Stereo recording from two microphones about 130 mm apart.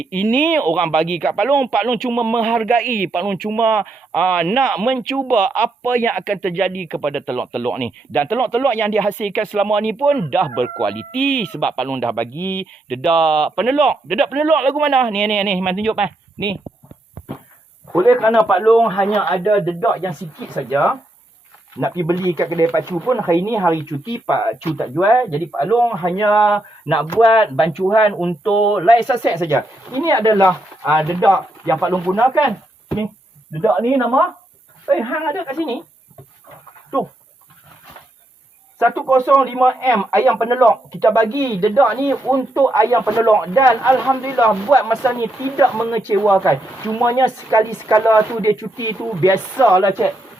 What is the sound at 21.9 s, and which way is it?
Speech, 20° right (ahead or behind).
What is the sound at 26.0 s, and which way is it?
Speech, 30° left (ahead or behind).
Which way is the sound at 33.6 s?
25° right (ahead or behind).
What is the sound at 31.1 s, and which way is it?
Speech, 25° right (ahead or behind).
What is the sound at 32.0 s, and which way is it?
Speech, 15° right (ahead or behind).